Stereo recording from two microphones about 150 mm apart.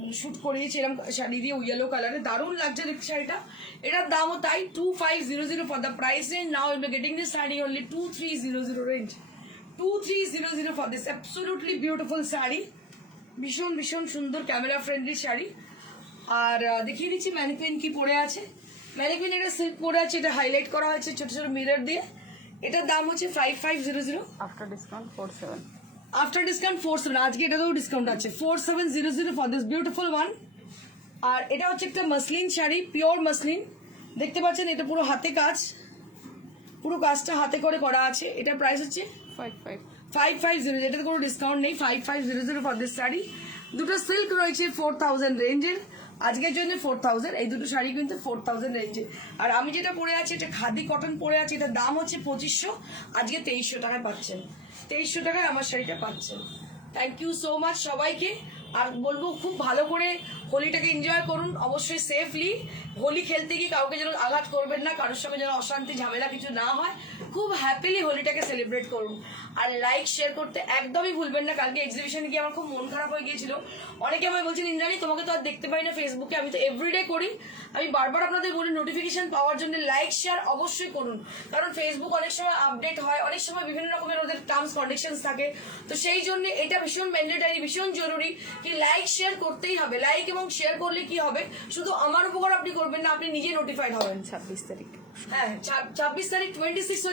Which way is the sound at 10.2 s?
40° left (ahead or behind).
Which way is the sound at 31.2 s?
40° left (ahead or behind).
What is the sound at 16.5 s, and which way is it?
A woman's voice, 80° left.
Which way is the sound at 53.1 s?
90° left.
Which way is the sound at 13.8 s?
30° left (ahead or behind).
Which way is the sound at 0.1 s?
30° left (ahead or behind).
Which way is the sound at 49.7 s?
75° left (ahead or behind).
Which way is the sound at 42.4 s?
15° left (ahead or behind).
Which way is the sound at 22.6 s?
70° left (ahead or behind).